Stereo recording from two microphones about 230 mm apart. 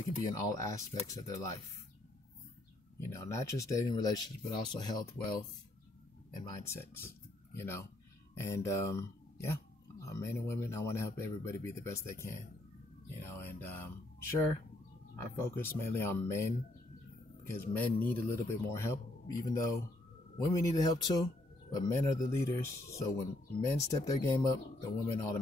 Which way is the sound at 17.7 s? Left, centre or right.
Centre.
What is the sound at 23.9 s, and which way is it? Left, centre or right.
Speech, centre.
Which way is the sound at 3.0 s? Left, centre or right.
Centre.